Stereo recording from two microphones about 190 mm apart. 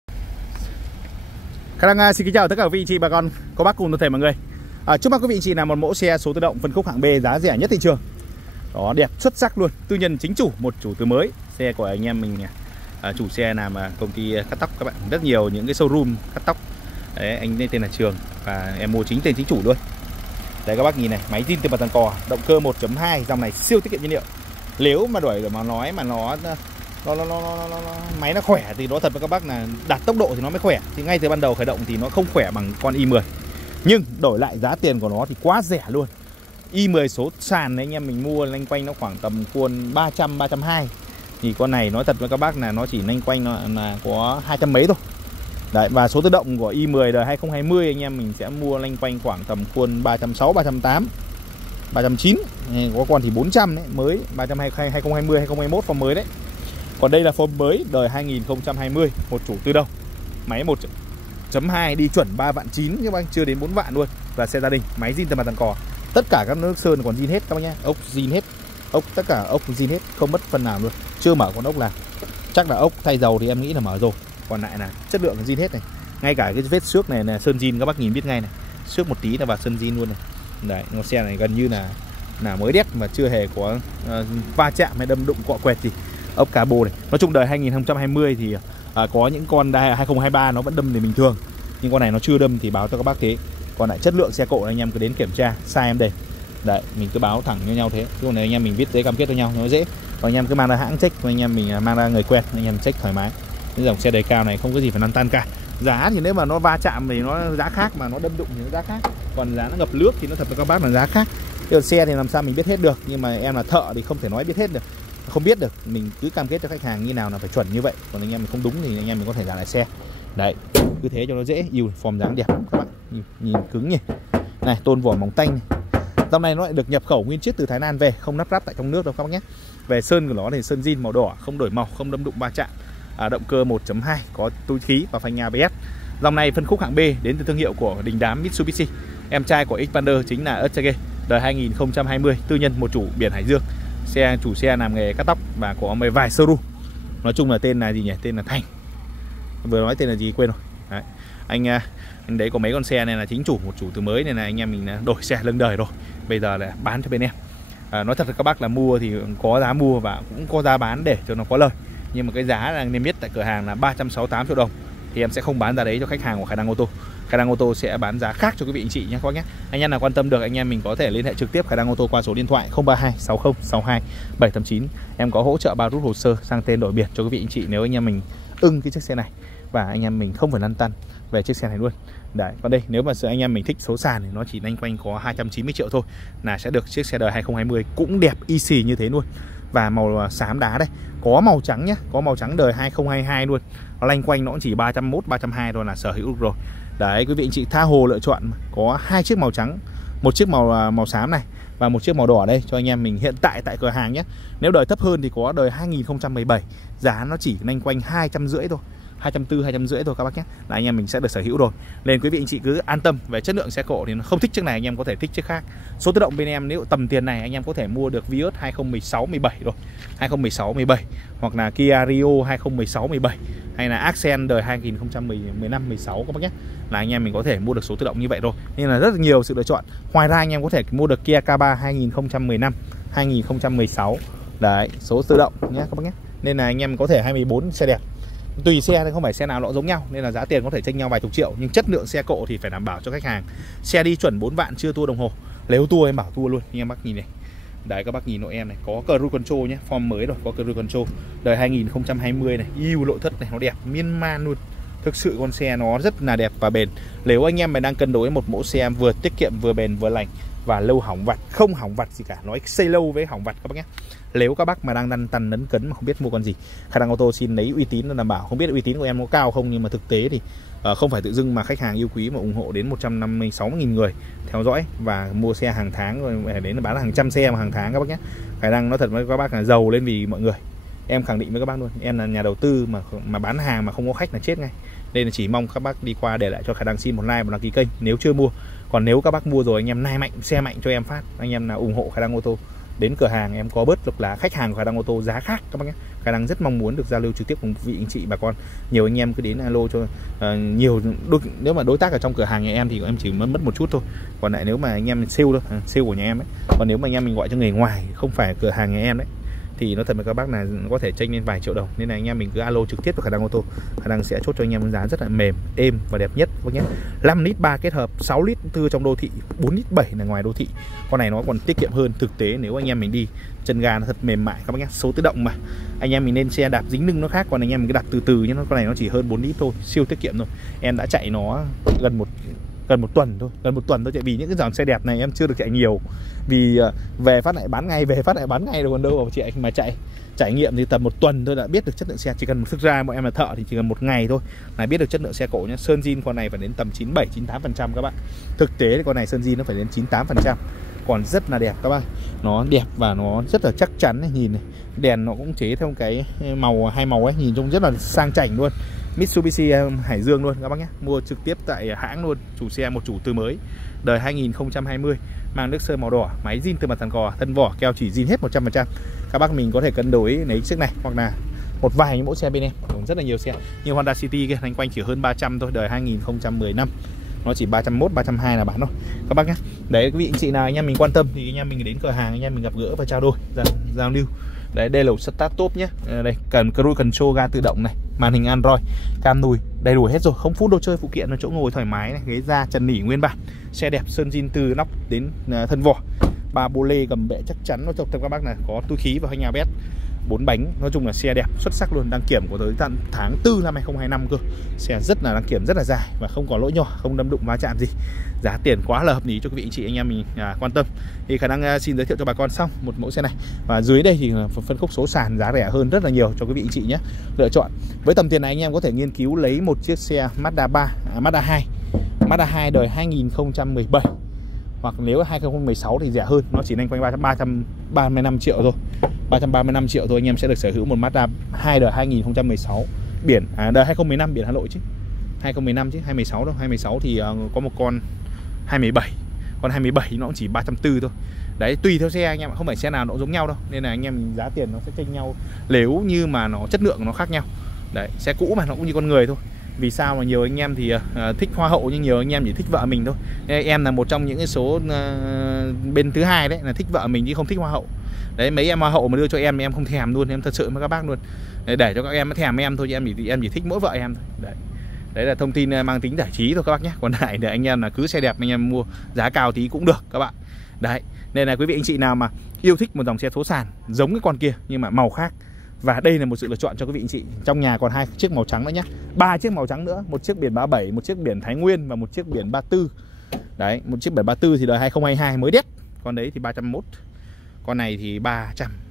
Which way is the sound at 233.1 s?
20° left (ahead or behind).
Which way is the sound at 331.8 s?
20° right (ahead or behind).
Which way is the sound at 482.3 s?
20° left (ahead or behind).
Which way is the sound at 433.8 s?
35° left (ahead or behind).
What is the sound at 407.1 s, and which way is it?
Speech, 15° left (ahead or behind).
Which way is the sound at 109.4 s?
30° left (ahead or behind).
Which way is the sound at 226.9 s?
10° right (ahead or behind).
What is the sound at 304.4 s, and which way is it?
Speech, 15° right (ahead or behind).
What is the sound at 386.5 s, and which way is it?
Speech, 15° left (ahead or behind).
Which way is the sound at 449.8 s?
15° right (ahead or behind).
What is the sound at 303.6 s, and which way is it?
Speech, 10° left (ahead or behind).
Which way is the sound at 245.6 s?
20° right (ahead or behind).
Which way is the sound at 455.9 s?
5° left (ahead or behind).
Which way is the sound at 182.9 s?
10° right (ahead or behind).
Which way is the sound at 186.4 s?
Centre (ahead or behind).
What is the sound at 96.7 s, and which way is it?
Speech, 30° left (ahead or behind).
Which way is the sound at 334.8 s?
15° left (ahead or behind).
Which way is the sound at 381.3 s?
40° left (ahead or behind).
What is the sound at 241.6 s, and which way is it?
Speech, centre (ahead or behind).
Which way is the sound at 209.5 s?
25° left (ahead or behind).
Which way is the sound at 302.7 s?
30° left (ahead or behind).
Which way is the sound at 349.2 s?
15° left (ahead or behind).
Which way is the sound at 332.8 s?
10° right (ahead or behind).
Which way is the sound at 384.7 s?
5° left (ahead or behind).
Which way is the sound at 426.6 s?
10° left (ahead or behind).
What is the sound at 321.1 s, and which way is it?
Speech, 10° right (ahead or behind).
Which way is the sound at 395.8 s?
5° left (ahead or behind).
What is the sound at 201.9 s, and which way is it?
Speech, 35° left (ahead or behind).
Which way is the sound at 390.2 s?
30° left (ahead or behind).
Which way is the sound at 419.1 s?
10° left (ahead or behind).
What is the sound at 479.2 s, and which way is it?
Speech, 10° left (ahead or behind).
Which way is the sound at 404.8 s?
35° left (ahead or behind).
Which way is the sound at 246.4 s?
5° right (ahead or behind).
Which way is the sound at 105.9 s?
25° left (ahead or behind).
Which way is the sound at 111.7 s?
15° left (ahead or behind).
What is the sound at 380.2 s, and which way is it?
Speech, 15° right (ahead or behind).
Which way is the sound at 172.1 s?
40° left (ahead or behind).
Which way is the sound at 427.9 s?
30° left (ahead or behind).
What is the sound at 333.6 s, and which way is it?
A man's voice, 25° right (ahead or behind).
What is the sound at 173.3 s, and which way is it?
Speech, 10° left (ahead or behind).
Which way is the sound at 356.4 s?
35° left (ahead or behind).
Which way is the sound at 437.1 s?
20° left (ahead or behind).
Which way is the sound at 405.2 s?
20° left (ahead or behind).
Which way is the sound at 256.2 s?
Centre (ahead or behind).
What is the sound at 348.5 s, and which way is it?
A man's voice, 20° left (ahead or behind).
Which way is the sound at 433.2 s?
15° left (ahead or behind).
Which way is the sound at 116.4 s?
20° left (ahead or behind).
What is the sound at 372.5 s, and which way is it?
Speech, 35° left (ahead or behind).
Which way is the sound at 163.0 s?
Centre (ahead or behind).